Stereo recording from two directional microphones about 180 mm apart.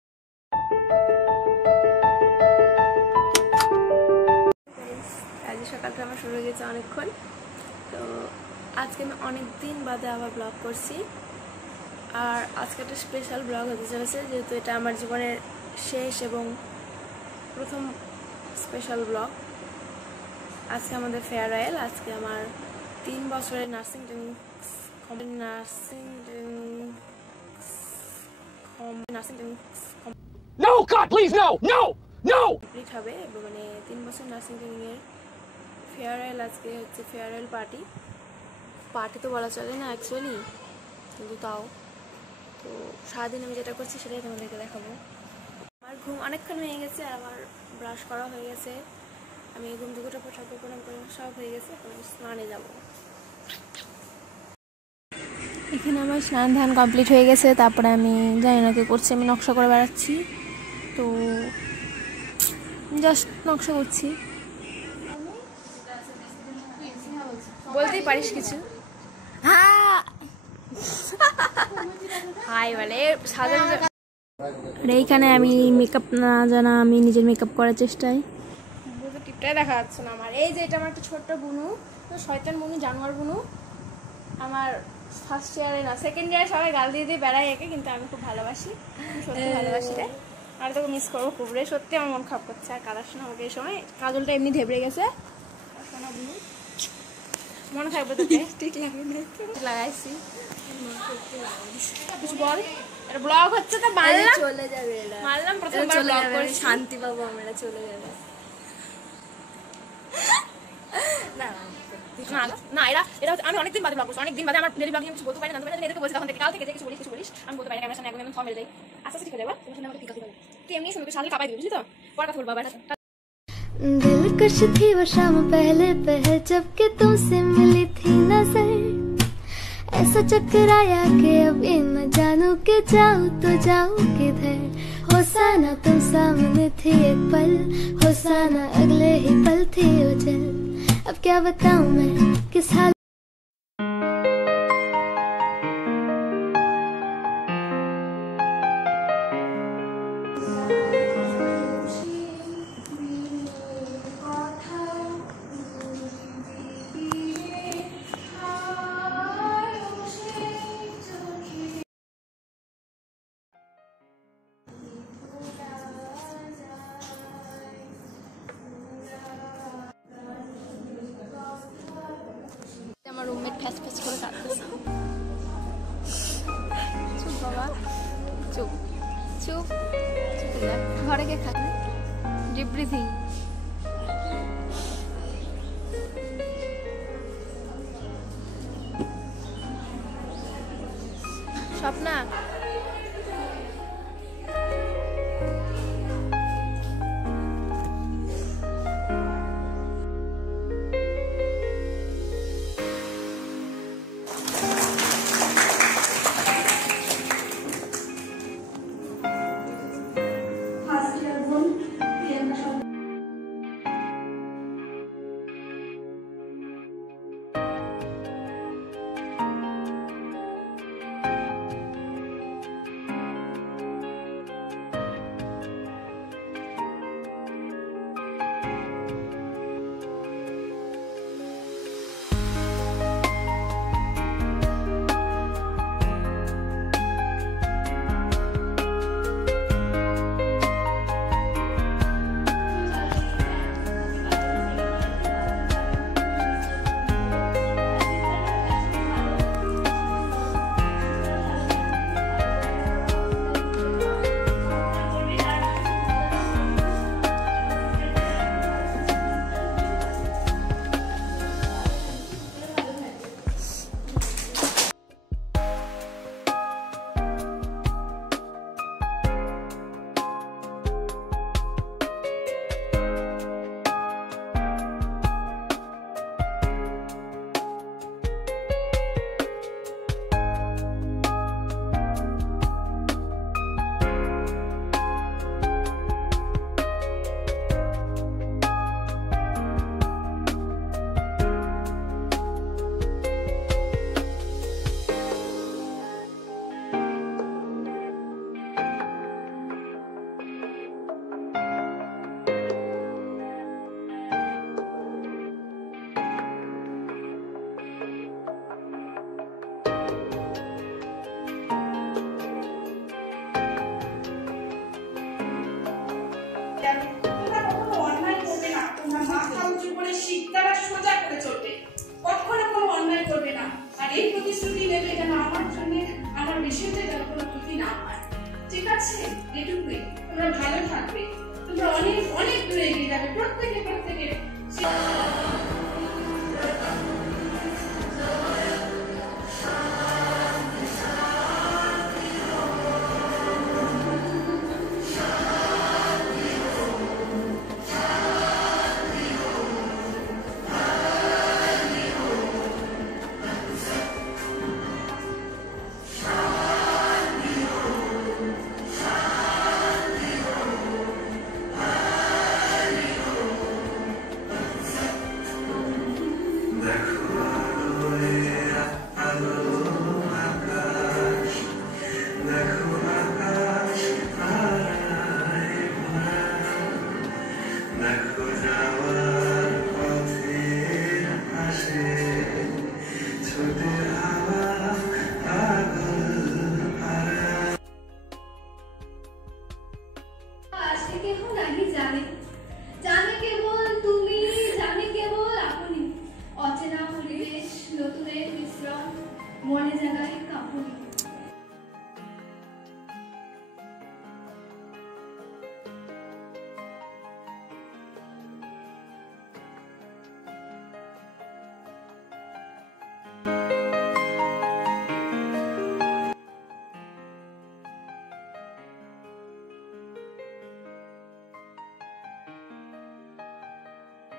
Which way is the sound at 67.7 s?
5° left (ahead or behind).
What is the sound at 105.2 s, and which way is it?
A woman's voice, 10° right (ahead or behind).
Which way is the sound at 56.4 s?
35° right (ahead or behind).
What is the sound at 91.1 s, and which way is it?
Speech, centre (ahead or behind).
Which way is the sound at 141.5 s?
Centre (ahead or behind).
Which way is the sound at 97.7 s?
5° right (ahead or behind).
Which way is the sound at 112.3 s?
5° right (ahead or behind).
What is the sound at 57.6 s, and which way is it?
A woman's voice, 50° right (ahead or behind).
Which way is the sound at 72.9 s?
5° right (ahead or behind).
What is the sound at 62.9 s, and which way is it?
A woman's voice, 40° right (ahead or behind).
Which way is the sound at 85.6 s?
20° right (ahead or behind).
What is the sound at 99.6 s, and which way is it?
A woman's voice, centre (ahead or behind).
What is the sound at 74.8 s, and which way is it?
A woman's voice, 45° right (ahead or behind).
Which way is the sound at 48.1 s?
5° right (ahead or behind).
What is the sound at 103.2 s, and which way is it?
A woman's voice, 5° right (ahead or behind).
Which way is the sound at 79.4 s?
Centre (ahead or behind).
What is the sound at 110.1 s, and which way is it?
Hiccup, 50° left (ahead or behind).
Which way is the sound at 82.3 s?
35° right (ahead or behind).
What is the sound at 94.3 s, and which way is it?
Speech, 50° left (ahead or behind).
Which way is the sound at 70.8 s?
15° left (ahead or behind).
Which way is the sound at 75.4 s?
20° right (ahead or behind).